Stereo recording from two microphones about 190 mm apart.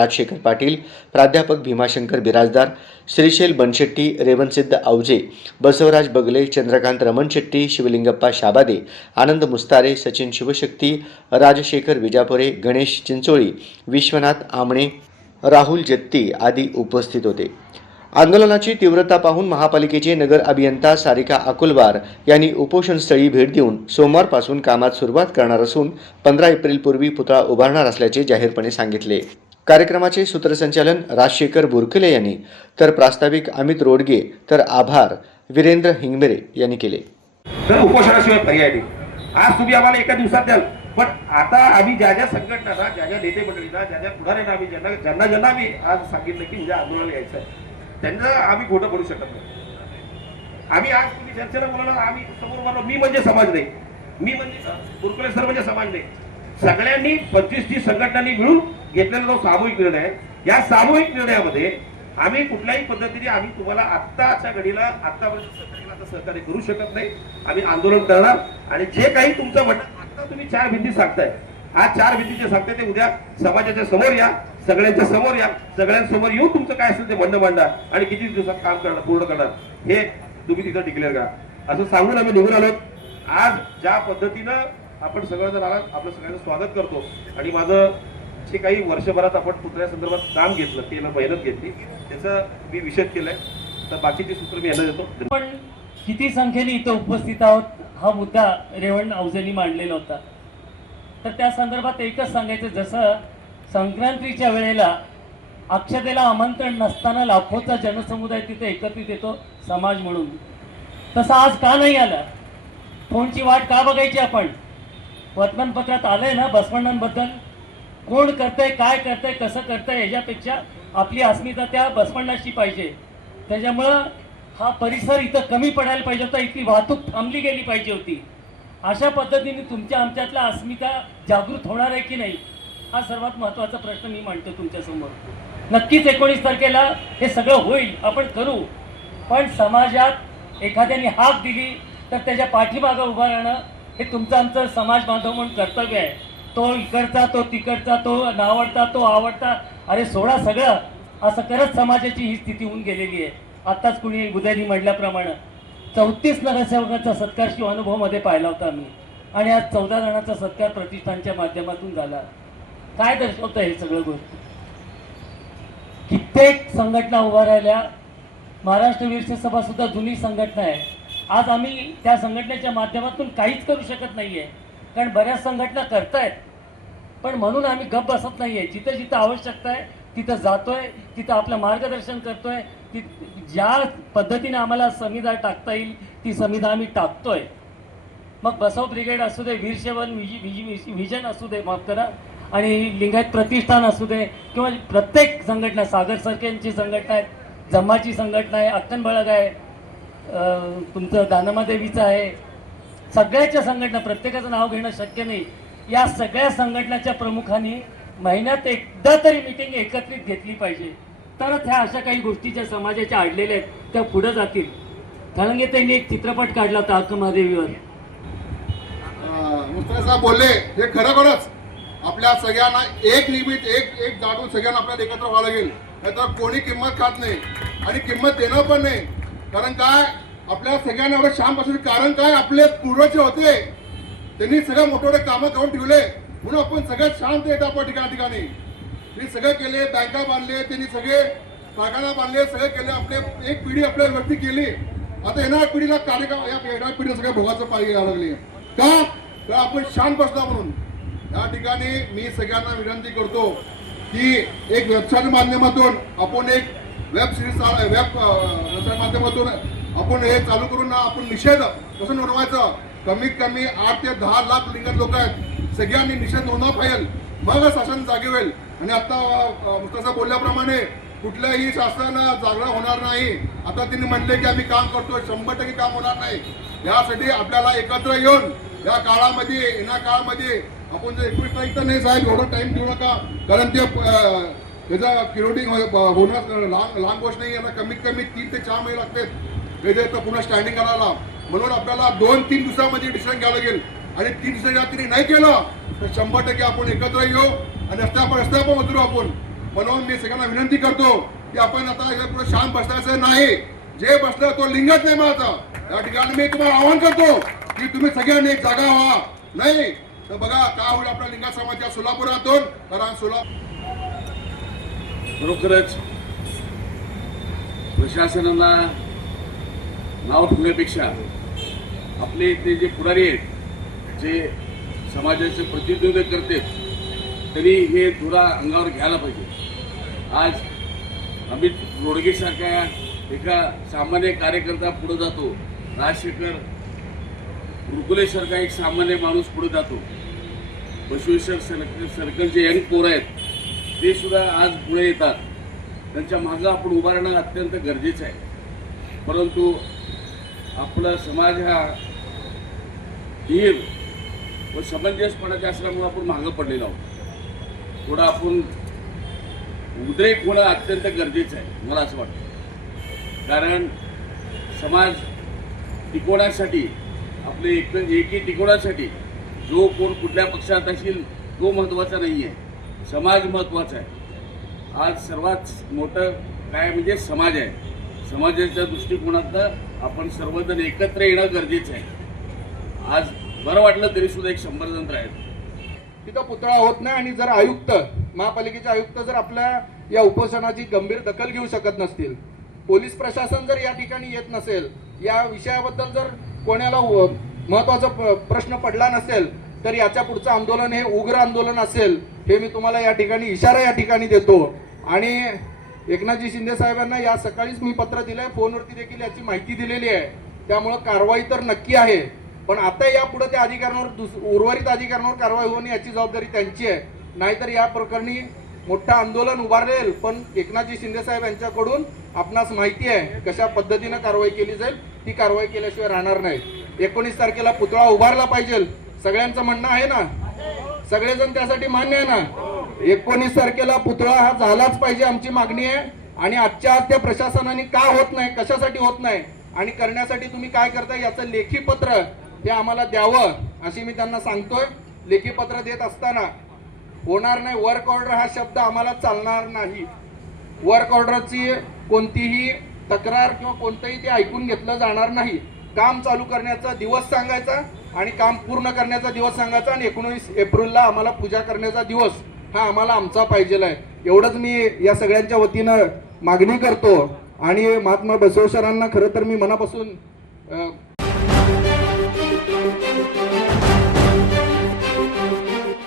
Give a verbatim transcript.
राजशेखर पाटील, प्राध्यापक भीमाशंकर बिराजदार, श्रीशैल बनशेट्टी, रेवणसिद्ध आवजे, बसवराज बगले, चंद्रकांत रमणशेट्टी, शिवलिंगप्पा शाबादे, आनंद मुस्तारे, सचिन शिवशक्ती, राजशेखर विजापुरे, गणेश चिंचोळी, विश्वनाथ आमणे, राहुल जत्ती आदी उपस्थित होते. आंदोलनाची तीव्रता पाहून महापालिकेचे नगर अभियंता सारिका अकुलवार यांनी उपोषणस्थळी भेट देऊन सोमवारपासून कामात सुरुवात करणार असून पंधरा एप्रिलपूर्वी पुतळा उभारणार असल्याचे जाहीरपणे सांगितले. कार्यक्रमाचे सूत्रसंचालन राजशेखर बुरखले यांनी तर प्रास्ताविक अमित रोडगे तर आभार वीरेंद्र हिंगमेरे यांनी केले. तर उपोषणाशिवाय पर्याय नाही. आज तुम्ही आम्हाला एका दिवसात द्याल, पण आता आम्ही ज्या ज्या संघटनांना, ज्या ज्या नेते मंडळींना, ज्या ज्या पुढाऱ्यांना आम्ही ज्यांना ज्यांना ज्यांना आम्ही आज सांगितलं की उद्या आंदोलनाला यायचं आहे, त्यांना आम्ही खोटं बोलू शकत नाही. आम्ही आज तुम्ही चर्चेला बोलणार, आम्ही समोर बोललो, मी म्हणजे समाज नाही, मी म्हणजे बुरखले सर म्हणजे समाज नाही. सगळ्यांनी पंचवीस तीस संघटनांनी मिळून घेतलेला जो सामूहिक निर्णय आहे, या सामूहिक निर्णयामध्ये आम्ही कुठल्याही पद्धतीने आम्ही तुम्हाला आत्ताच्या घडीला आत्तापर्यंत सहकार्य करू शकत नाही. आम्ही आंदोलन करणार आणि जे काही तुमचं म्हणणं आता तुम्ही चार भिंती सांगताय, आज चार भिंती जे सांगताय ते उद्या समाजाच्या समोर या, सगळ्यांच्या समोर या, सगळ्यांसमोर येऊन तुमचं काय असेल ते म्हणणं मांडा आणि किती दिवसात काम करणार पूर्ण करणार हे तुम्ही तिथं डिक्लेअर करा असं सांगून आम्ही निघून आलो. आज ज्या पद्धतीनं आपण सगळेजण आलात, आपलं सगळ्यांचं स्वागत करतो आणि माझं जे काही वर्षभरात आपण पुतळ्या संदर्भात काम घेतलं, त्याला मेहनत घेतली, त्याचं मी विषद केलंय. तर बाकीचे सूत्र मी यांना देतो. पण किती संख्येने इथं उपस्थित आहोत हा मुद्दा रेवण आवजेंनी मांडलेला होता. तर त्या संदर्भात एकच सांगायचं, जसं संक्रांतीच्या वेळेला अक्षतेला आमंत्रण नसताना लाखोचा जनसमुदाय तिथे एकत्रित येतो समाज म्हणून, तसं आज का नाही आला? फोनची वाट का बघायची? आपण वर्तमानपत्रात आलंय ना बसवण्णांबद्दल, कोण करतंय, काय करतंय, कसं करतंय, याच्यापेक्षा आपली अस्मिता त्या बसवण्णाची पाहिजे. त्याच्यामुळं हा परिसर इथं कमी पडायला पाहिजे होता, इतकी वाहतूक थांबली गेली पाहिजे होती. अशा पद्धतीने तुमच्या आमच्यातला अस्मिता जागृत होणार आहे की नाही, हा सर्वात महत्त्वाचा प्रश्न मी मांडतो तुमच्यासमोर. नक्कीच एकोणीस तारखेला हे सगळं होईल, आपण करू, पण समाजात एखाद्याने हाक दिली तर त्याच्या पाठीमागं उभं राहणं हे तुमचं आमचं समाज बांधव म्हणून कर्तव्य आहे. तो इकडचा, तो तिकडचा, तो नावडता, तो आवडता, अरे सोडा सगळं, असं करत समाजाची ही स्थिती होऊन गेलेली आहे. आत्ताच कुणी उदयनी म्हटल्याप्रमाणे चौतीस नगरसेवकांचा सत्कार शिवानुभवमध्ये पाहिला होता आम्ही, आणि आज चौदा जणांचा सत्कार प्रतिष्ठानच्या माध्यमातून झाला. काय दर्शवतं हे सगळं गोष्ट? कित्येक संघटना उभा राहिल्या, महाराष्ट्र वीरशैव सभा सुद्धा जुनी संघटना आहे. आज आम्ही त्या संघटनेच्या माध्यमातून काहीच करू शकत नाहीये, कारण बऱ्याच संघटना करतायत, पण म्हणून आम्ही गप्प बसत नाहीये. जिथं जिथं आवश्यकता आहे तिथं जातोय, तिथं आपलं मार्गदर्शन करतोय, ती ज्या पद्धतीने आम्हाला संविधान टाकता येईल ती संविधान आम्ही टाकतोय. मग बसव ब्रिगेड असू दे, वीरशैवन व्हिजन असू दे, माफ करा, आणि लिंगायत प्रतिष्ठान असू दे, किंवा प्रत्येक संघटना, सागर सरकेंची संघटना आहे, जम्माची संघटना आहे, अक्कनबळग आहे, तुमचं दानमादेवीचं आहे, सगळ्याच्या संघटना, प्रत्येकाचं नाव घेणं शक्य नाही. या सगळ्या संघटनाच्या प्रमुखांनी महिन्यात एकदा तरी मीटिंग एकत्रित घेतली पाहिजे, तरच ह्या अशा काही गोष्टी ज्या समाजाच्या अडलेल्या आहेत त्या पुढे जातील. खळंगे त्यांनी एक चित्रपट काढला होता अक्कनमादेवीवर. मुस्ताफा साहेब बोलले हे खरोखरच आपल्या सगळ्यांना एक निमित्त एक एक जागून सगळ्यांना आपल्याला एकत्र व्हावं लागेल, नाहीतर कोणी किंमत खात नाही आणि किंमत देणं पण नाही. कारण काय, आपल्या सगळ्यांना एवढं शांत बसण्याचं कारण काय, आपले पूर्वज होते त्यांनी सगळं मोठे मोठे कामं करून ठेवले, म्हणून आपण सगळ्यात शांत येत आपण ठिकाणी ठिकाणी त्यांनी सगळं केले, बँका बांधले, त्यांनी सगळे कारखाना बांधले, सगळे केले, आपले एक पिढी आपल्या वरती केली. आता येणाऱ्या पिढीला कार्यक्रम या येणाऱ्या पिढीला सगळ्या भोगाचं पाळी यायला लागली. का? तर आपण शांत बसला म्हणून. या ठिकाणी मी सगळ्यांना विनंती करतो, की एक वेबसाईट माध्यमातून आपण एक वेब सिरीज वेब माध्यमातून आपण हे चालू करून आपण निषेध कसं नोंदवायचं. कमीत कमी आठ ते दहा लाख लिंगायत लोक आहेत, सगळ्यांनी निषेध नोंदवा पाहिजे, मग शासन जागे होईल. आणि आता मुस्तासा बोलल्याप्रमाणे कुठल्याही शासन जागरण होणार नाही. आता त्यांनी म्हणले की आम्ही काम करतोय, शंभर टक्के काम होणार नाही. यासाठी आपल्याला एकत्र येऊन या काळामध्ये येण्या काळामध्ये आपण जर एकवीस तारीख तर नाही साहेब एवढा टाइम देऊ नका, कारण ते त्याचा क्युरेटिंग होणं लहान लहान गोष्ट नाही. याला कमीत कमी तीन ते चार महिने लागतात त्याचे तर पुन्हा स्टँडिंग करायला. म्हणून आपल्याला दोन तीन दिवसामध्ये डिसिजन घ्यावं लागेल. आणि तीन दिवसाच्या तिने नाही केलं तर शंभर टक्के आपण एकत्र येऊ आणि रस्त्या रस्त्या पण उतरू आपण. म्हणून मी सगळ्यांना विनंती करतो की आपण आता याच्या पुढे शांत बसण्याचं नाही. जे बसलं तो लिंगच नाही माझा. या ठिकाणी मी तुम्हाला आवाहन करतो की तुम्ही सगळ्यांनी एक जागा व्हा. नाही तर बघा काय होईल आपल्या लिंगायत समाजाच्या सोलापुरातून. कारण सोलापूर खरोखरच प्रशासनाला नाव ठेवण्यापेक्षा आपले इथले जे पुढारी आहेत, जे समाजाचे प्रतिनिधित्व करतात, त्यांनी हे धुरा अंगावर घ्यायला पाहिजे. आज अमित रोडगेसारखा एका सामान्य कार्यकर्ता पुढे जातो, राजशेखर रुकुलेसारखा एक सामान्य माणूस पुढे जातो, बसवेश्वर सर्कल सर्कलचे यंग पोर आहेत ते सुद्धा आज पुढे येतात. त्यांच्या मागं आपण उभं राहणं अत्यंत गरजेचं आहे. परंतु आपला समाज हा धीर व समंजसपणाच्या असल्यामुळे आपण मागं पडलेलो आहोत. थोडं आपण उद्रेक होणं अत्यंत गरजेचं आहे मला असं वाटतं. कारण समाज टिकवण्यासाठी आपले एक एकी टिकवण्यासाठी जो कोण कुठल्या पक्षात असेल तो महत्त्वाचा नाही आहे, समाज महत्त्वाचा आहे. आज सर्वात मोठं काय म्हणजे समाज आहे. समाजाच्या दृष्टिकोनातनं आपण सर्वजण एकत्र येणं गरजेचं आहे. आज बरं वाटलं तरी सुद्धा एक शंभर जण आहेत तिथं पुतळा होत नाही. आणि जर आयुक्त महापालिकेचे आयुक्त जर आपल्या या उपोषणाची गंभीर दखल घेऊ शकत नसतील, पोलीस प्रशासन जर या ठिकाणी येत नसेल, या विषयाबद्दल जर कोणाला महत्त्वाचा प्रश्न पडला नसेल, तर याच्या पुढचं आंदोलन हे उग्र आंदोलन असेल हे मी तुम्हाला या ठिकाणी इशारा या ठिकाणी देतो. आणि एकनाथजी शिंदे साहेबांना या सकाळीच मी पत्र दिलंय, फोनवरती देखील याची माहिती दिलेली आहे. त्यामुळं कारवाई तर नक्की आहे, पण आता यापुढे त्या अधिकाऱ्यांवर उर्वरित अधिकाऱ्यांवर कारवाई होणे याची जबाबदारी त्यांची आहे. नाहीतर या प्रकरणी मोठं आंदोलन उभारेल. पण एकनाथजी शिंदे साहेब यांच्याकडून आपणास माहिती आहे कशा पद्धतीनं कारवाई केली जाईल. ती कारवाई केल्याशिवाय राहणार नाही. एकोणीस तारखेला पुतळा उभारला पाहिजे, सगळ्यांचं म्हणणं आहे ना, सगळेजण त्यासाठी मान्य आहे ना. एकोणीस तारखेला पुतळा हा झालाच पाहिजे आमची मागणी आहे. आणि आजच्या आज त्या प्रशासनाने का होत नाही, कशासाठी होत नाही आणि करण्यासाठी तुम्ही काय करताय याचं लेखी पत्र हे आम्हाला द्यावं अशी मी त्यांना सांगतोय. लेखी पत्र देत असताना होणार नाही वर्क ऑर्डर हा शब्द आम्हाला चालणार नाही. वर्क ऑर्डरची कोणतीही तक्रार किंवा कोणतंही ते ऐकून घेतलं जाणार नाही. काम चालू करण्याचा दिवस सांगायचा आणि काम पूर्ण करण्याचा दिवस सांगायचा आणि एकोणीस एप्रिलला आम्हाला पूजा करण्याचा दिवस हा आम्हाला आमचा पाहिजे आहे. एवढंच मी या सगळ्यांच्या वतीनं मागणी करतो. आणि महात्मा बसवेश्वरांना खरं तर मी मनापासून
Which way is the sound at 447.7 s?
45° left (ahead or behind).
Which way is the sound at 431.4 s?
40° left (ahead or behind).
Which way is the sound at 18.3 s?
5° right (ahead or behind).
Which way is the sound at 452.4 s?
75° left (ahead or behind).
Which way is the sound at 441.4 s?
75° left (ahead or behind).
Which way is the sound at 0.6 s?
10° right (ahead or behind).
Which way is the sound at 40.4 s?
55° left (ahead or behind).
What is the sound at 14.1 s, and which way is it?
A man's voice, 5° right (ahead or behind).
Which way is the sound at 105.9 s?
45° left (ahead or behind).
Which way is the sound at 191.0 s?
15° left (ahead or behind).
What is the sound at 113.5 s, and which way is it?
A man's voice, 40° left (ahead or behind).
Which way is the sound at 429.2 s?
40° left (ahead or behind).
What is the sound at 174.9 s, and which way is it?
Speech, 35° left (ahead or behind).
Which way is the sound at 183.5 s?
20° left (ahead or behind).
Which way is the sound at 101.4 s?
40° left (ahead or behind).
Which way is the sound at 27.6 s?
5° right (ahead or behind).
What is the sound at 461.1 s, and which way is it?
A man's voice, 75° left (ahead or behind).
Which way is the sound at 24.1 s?
5° right (ahead or behind).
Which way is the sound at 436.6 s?
45° left (ahead or behind).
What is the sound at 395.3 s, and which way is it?
A man's voice, 45° left (ahead or behind).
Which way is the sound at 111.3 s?
40° left (ahead or behind).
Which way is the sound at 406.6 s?
45° left (ahead or behind).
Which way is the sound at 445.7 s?
45° left (ahead or behind).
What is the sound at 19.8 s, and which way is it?
Speech, 35° right (ahead or behind).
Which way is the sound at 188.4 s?
15° left (ahead or behind).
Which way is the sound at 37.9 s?
80° left.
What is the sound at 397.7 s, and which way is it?
A man's voice, 40° left (ahead or behind).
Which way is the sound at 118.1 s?
40° left (ahead or behind).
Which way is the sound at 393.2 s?
45° left (ahead or behind).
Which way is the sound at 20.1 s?
10° right (ahead or behind).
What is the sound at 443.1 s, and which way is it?
A man's voice, 40° left (ahead or behind).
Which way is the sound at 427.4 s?
45° left (ahead or behind).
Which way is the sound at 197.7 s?
20° left (ahead or behind).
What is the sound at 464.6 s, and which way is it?
A man's voice, 45° left (ahead or behind).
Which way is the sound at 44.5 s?
60° left (ahead or behind).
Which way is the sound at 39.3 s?
90° left.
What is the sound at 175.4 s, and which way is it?
Speech, 20° left (ahead or behind).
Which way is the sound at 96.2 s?
45° left (ahead or behind).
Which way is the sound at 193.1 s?
15° left (ahead or behind).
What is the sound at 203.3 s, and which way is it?
A woman's voice, 20° left (ahead or behind).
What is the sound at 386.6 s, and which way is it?
A man's voice, 45° left (ahead or behind).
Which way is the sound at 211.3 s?
20° left (ahead or behind).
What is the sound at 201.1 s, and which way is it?
A man's voice, 20° left (ahead or behind).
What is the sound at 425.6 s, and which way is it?
A man's voice, 75° left (ahead or behind).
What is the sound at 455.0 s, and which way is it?
A man's voice, 45° left (ahead or behind).